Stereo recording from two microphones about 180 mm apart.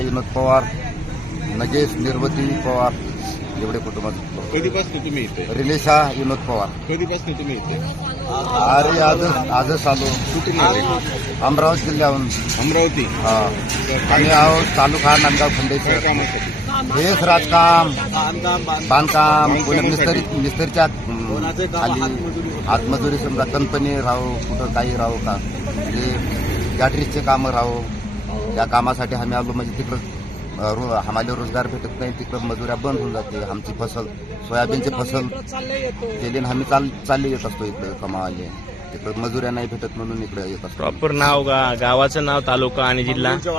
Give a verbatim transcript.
विनोद पवार, नगेश निर्वती पवार एवढे कुटुंबात. कधीपासून तुम्ही इथे? रिलेशा विनोद पवार. कधीपासून तुम्ही इथे? अरे आज आजच आलो. कुठून आले? अमरावती जिल्ह्याहून. अमरावती. हा. आणि आहोत तालुका नांदगाव खंडेश्वर. हेच राजकाम, बांधकाम, मिस्त्री मिस्त्रीच्या खाली हातमजुरी समजा तनपणी राहू, कुठं काही राहू का, म्हणजे गॅटरीजचे कामं राहू, या कामासाठी आम्ही आलो. म्हणजे तिकडं आम्हाला रोजगार भेटत नाही, तिकडं मजुऱ्या बंद होऊन जाते. आमची फसल सोयाबीनची फसल केली आम्ही चाल चालले येत असतो इकडं कमावाले. तिकडं मजुऱ्या नाही भेटत म्हणून इकडे येत असतो. प्रॉपर नाव गावाचं नाव, तालुका आणि जिल्हा?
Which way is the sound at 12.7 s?
60° left (ahead or behind).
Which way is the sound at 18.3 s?
20° left (ahead or behind).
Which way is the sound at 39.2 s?
5° left (ahead or behind).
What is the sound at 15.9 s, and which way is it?
Speech, 60° left (ahead or behind).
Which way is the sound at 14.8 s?
10° left (ahead or behind).